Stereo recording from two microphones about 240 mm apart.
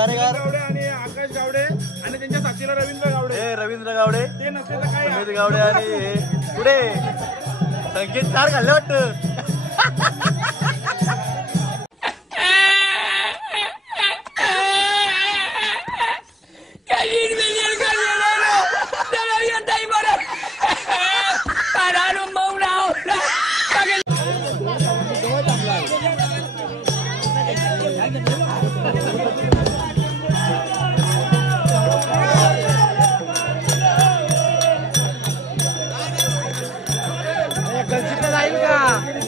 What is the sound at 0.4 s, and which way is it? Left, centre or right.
Music, right.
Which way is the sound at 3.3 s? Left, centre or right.
Centre.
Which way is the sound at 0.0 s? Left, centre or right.
Centre.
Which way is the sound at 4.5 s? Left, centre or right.
Right.